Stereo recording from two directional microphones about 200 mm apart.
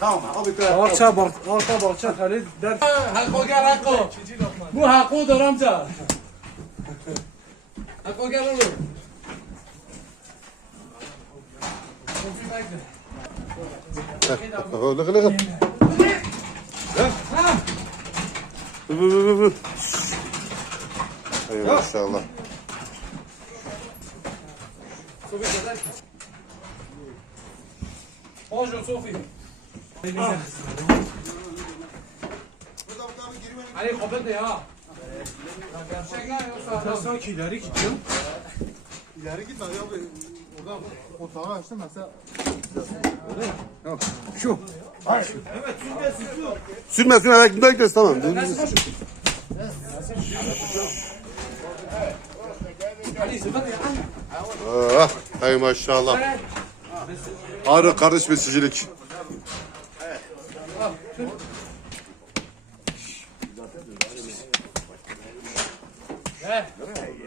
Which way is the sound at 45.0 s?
35° left (ahead or behind).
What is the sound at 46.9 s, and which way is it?
A man's voice, 15° left (ahead or behind).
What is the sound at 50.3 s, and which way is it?
A man's voice, 10° left (ahead or behind).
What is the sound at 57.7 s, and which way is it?
A man's voice, 25° right (ahead or behind).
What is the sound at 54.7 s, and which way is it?
Speech, 10° left (ahead or behind).